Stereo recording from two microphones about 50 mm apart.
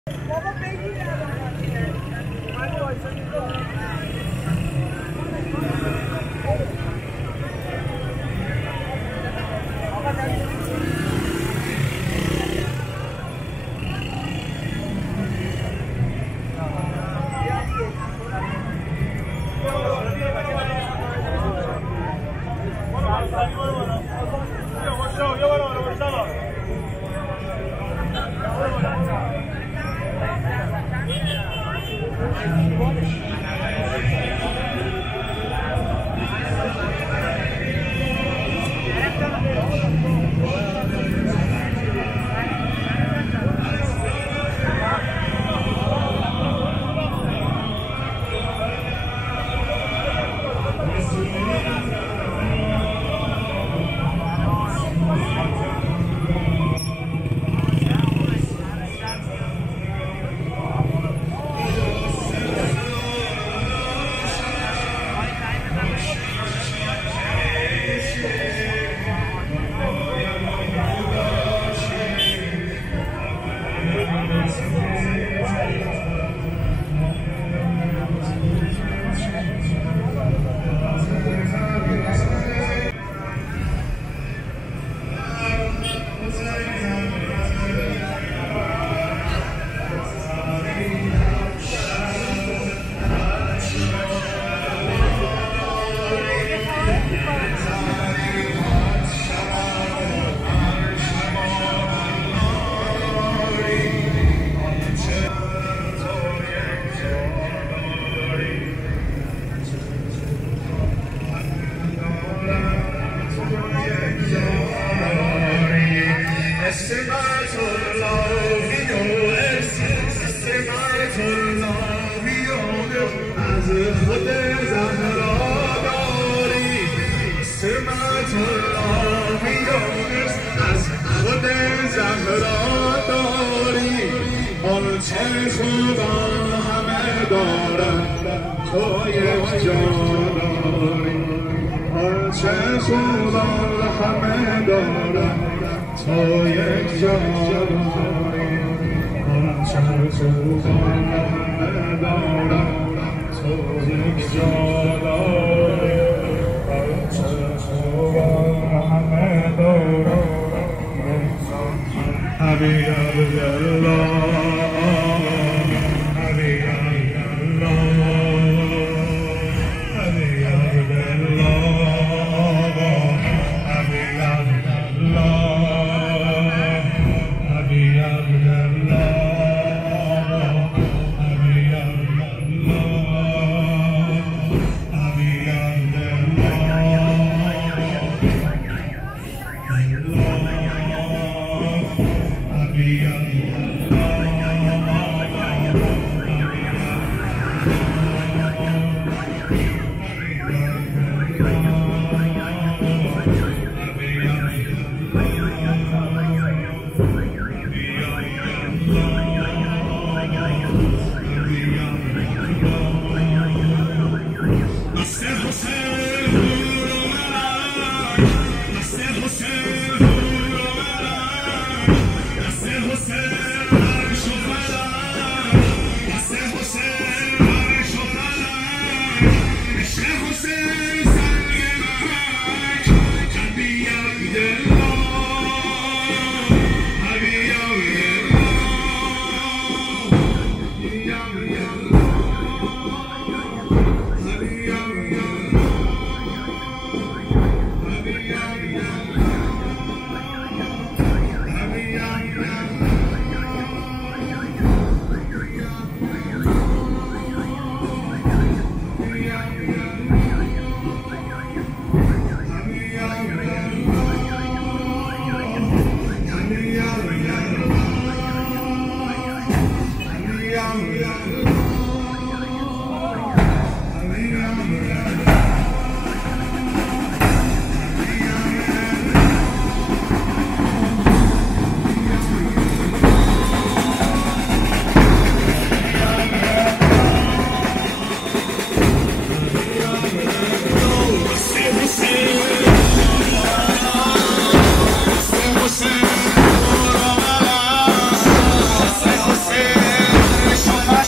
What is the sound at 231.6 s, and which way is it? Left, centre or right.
Music, centre.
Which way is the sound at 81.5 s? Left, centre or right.
Centre.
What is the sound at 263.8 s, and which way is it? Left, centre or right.
Music, centre.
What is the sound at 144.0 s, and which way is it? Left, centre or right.
Speech, left.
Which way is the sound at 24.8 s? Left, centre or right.
Centre.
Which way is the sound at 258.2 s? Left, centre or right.
Centre.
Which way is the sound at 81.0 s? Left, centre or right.
Centre.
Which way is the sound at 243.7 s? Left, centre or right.
Centre.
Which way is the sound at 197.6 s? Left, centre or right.
Centre.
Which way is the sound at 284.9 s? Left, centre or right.
Centre.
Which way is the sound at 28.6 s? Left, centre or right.
Centre.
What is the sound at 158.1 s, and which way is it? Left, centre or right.
Music, centre.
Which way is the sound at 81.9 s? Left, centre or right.
Centre.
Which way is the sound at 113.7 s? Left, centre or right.
Centre.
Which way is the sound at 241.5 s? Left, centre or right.
Centre.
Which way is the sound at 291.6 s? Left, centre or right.
Centre.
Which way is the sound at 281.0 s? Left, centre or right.
Centre.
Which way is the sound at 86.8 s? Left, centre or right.
Centre.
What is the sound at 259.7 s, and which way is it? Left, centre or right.
Music, centre.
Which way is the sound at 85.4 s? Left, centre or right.
Centre.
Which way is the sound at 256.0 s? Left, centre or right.
Centre.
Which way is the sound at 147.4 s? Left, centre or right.
Left.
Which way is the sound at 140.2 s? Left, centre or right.
Left.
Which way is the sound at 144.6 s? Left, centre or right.
Left.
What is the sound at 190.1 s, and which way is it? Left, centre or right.
Music, centre.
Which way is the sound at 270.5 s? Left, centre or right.
Centre.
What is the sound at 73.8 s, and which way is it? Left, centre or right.
Music, centre.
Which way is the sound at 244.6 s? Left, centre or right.
Centre.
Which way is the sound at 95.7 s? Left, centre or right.
Centre.